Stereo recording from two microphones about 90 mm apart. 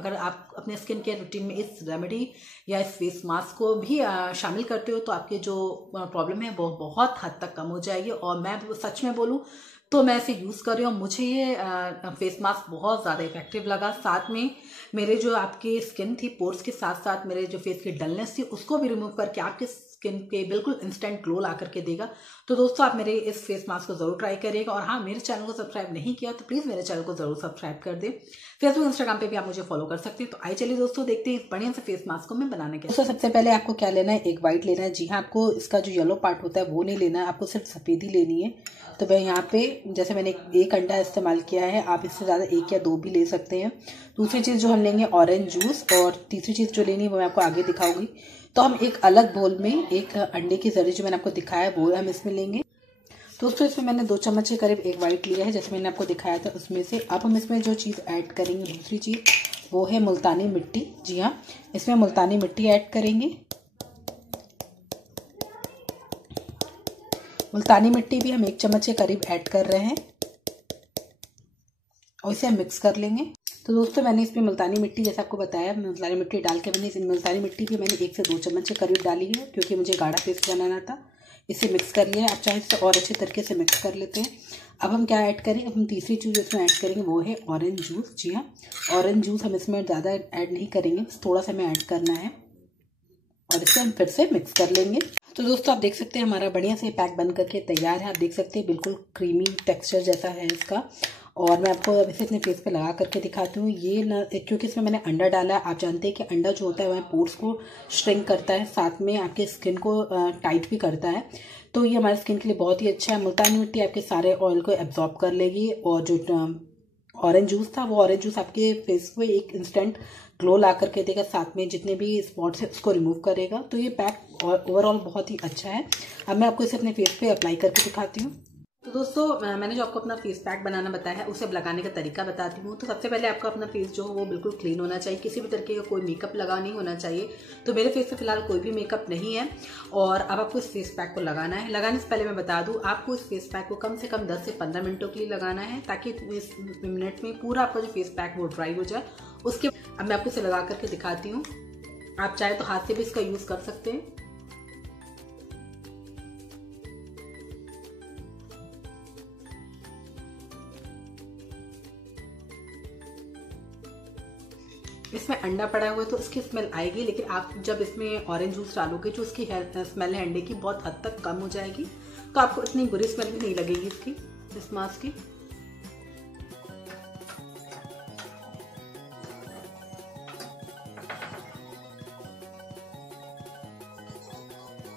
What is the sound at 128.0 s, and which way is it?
A woman's voice, 15° left (ahead or behind).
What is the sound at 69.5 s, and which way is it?
Speech, 10° left (ahead or behind).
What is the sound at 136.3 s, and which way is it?
A woman's voice, 10° left (ahead or behind).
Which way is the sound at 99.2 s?
20° left (ahead or behind).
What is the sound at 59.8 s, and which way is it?
Speech, 40° left (ahead or behind).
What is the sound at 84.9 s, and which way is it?
Speech, 10° left (ahead or behind).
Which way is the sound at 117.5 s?
30° left (ahead or behind).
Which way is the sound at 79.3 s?
35° right (ahead or behind).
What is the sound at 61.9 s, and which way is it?
Speech, 5° left (ahead or behind).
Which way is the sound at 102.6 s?
15° left (ahead or behind).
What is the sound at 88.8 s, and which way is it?
Speech, centre (ahead or behind).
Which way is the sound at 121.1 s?
10° left (ahead or behind).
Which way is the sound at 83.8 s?
40° left (ahead or behind).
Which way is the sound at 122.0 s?
15° left (ahead or behind).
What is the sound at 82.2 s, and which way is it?
Speech, 30° left (ahead or behind).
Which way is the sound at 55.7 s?
15° left (ahead or behind).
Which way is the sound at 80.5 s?
5° left (ahead or behind).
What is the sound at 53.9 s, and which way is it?
Speech, 30° left (ahead or behind).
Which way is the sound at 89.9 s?
Centre (ahead or behind).